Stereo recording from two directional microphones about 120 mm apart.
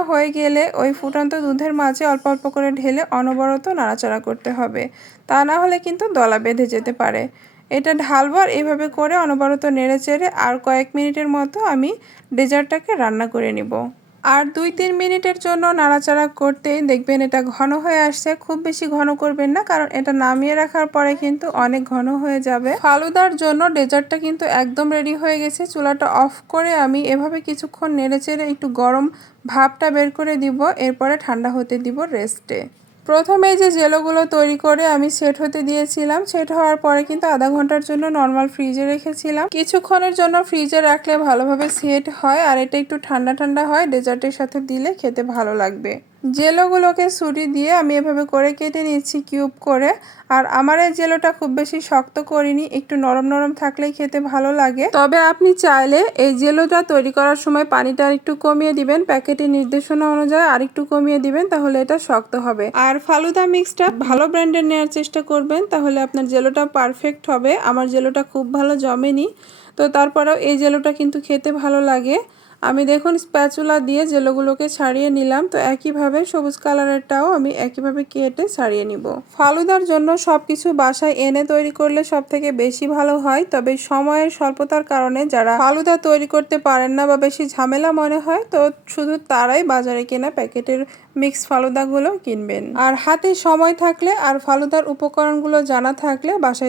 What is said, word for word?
হয়ে গেলে ওই ফুটন্ত দুধের মাঝে অল্প অল্প করে ঢেলে অনবরত নাড়াচাড়া করতে হবে, তা না হলে কিন্তু দলা বেঁধে যেতে পারে। এটা ঢালবো আর এভাবে করে অনবরত নেড়ে চেড়ে আর কয়েক মিনিটের মতো আমি ডেজার্টটাকে রান্না করে নিব। আর দুই তিন মিনিটের জন্য নাড়াচাড়া করতেই দেখবেন এটা ঘন হয়ে আসছে। খুব বেশি ঘন করবেন না, কারণ এটা নামিয়ে রাখার পরে কিন্তু অনেক ঘন হয়ে যাবে। ফালুদার জন্য ডেজার্টটা কিন্তু একদম রেডি হয়ে গেছে। চুলাটা অফ করে আমি এভাবে কিছুক্ষণ নেড়ে চেড়ে একটু গরম ভাপটা বের করে দিব, এরপরে ঠান্ডা হতে দিব রেস্টে। প্রথমে যে জেলোগুলো তৈরি করে আমি সেট হতে দিয়েছিলাম, সেট হওয়ার পরে কিন্তু আধা ঘন্টার জন্য নর্মাল ফ্রিজে রেখেছিলাম। কিছুক্ষণের জন্য ফ্রিজে রাখলে ভালোভাবে সেট হয় আর এটা একটু ঠান্ডা ঠান্ডা হয়, ডেজার্টের সাথে দিলে খেতে ভালো লাগবে। জেলোগুলোকে ছুরি দিয়ে আমি এভাবে করে কেটে নিচ্ছি কিউব করে। আর আমার এই জেলোটা খুব বেশি শক্ত করিনি, একটু নরম নরম থাকলেই খেতে ভালো লাগে। তবে আপনি চাইলে এই জেলোটা তৈরি করার সময় পানিটা একটু কমিয়ে দিবেন, প্যাকেটের নির্দেশনা অনুযায়ী আর একটু কমিয়ে দিবেন, তাহলে এটা শক্ত হবে। আর ফালুদা মিক্সটা ভালো ব্র্যান্ডের নেওয়ার চেষ্টা করবেন, তাহলে আপনার জেলোটা পারফেক্ট হবে। আমার জেলোটা খুব ভালো জমেনি, তো তারপরেও এই জেলোটা কিন্তু খেতে ভালো লাগে। আমি দেখুন স্প্যাচুলা দিয়ে জেলোগুলোকে ছাড়িয়ে নিলাম, তো একইভাবে সবুজ কালারেরটাও আমি একইভাবে কেটে ছাড়িয়ে নিব। ফালুদার জন্য সব কিছু বাসায় এনে তৈরি করলে সব থেকে বেশি ভালো হয়, তবে সময়ের স্বল্পতার কারণে যারা ফালুদা তৈরি করতে পারেন না বা বেশি ঝামেলা মনে হয়, তো শুধু তারাই বাজারে কেনা প্যাকেটের মিক্স ফালুদাগুলো কিনবেন। আর হাতে সময় থাকলে আর ফালুদার উপকরণগুলো জানা থাকলে বাসায়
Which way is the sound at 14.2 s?
45° right (ahead or behind).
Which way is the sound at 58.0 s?
25° right (ahead or behind).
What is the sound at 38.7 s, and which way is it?
A woman's voice, 25° right (ahead or behind).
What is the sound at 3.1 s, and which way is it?
A woman's voice, 15° right (ahead or behind).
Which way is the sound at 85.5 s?
35° right (ahead or behind).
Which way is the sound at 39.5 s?
40° right (ahead or behind).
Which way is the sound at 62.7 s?
70° right (ahead or behind).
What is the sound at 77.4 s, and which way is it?
A woman's voice, 40° right (ahead or behind).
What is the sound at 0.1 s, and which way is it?
A woman's voice, 25° right (ahead or behind).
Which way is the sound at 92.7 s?
45° right (ahead or behind).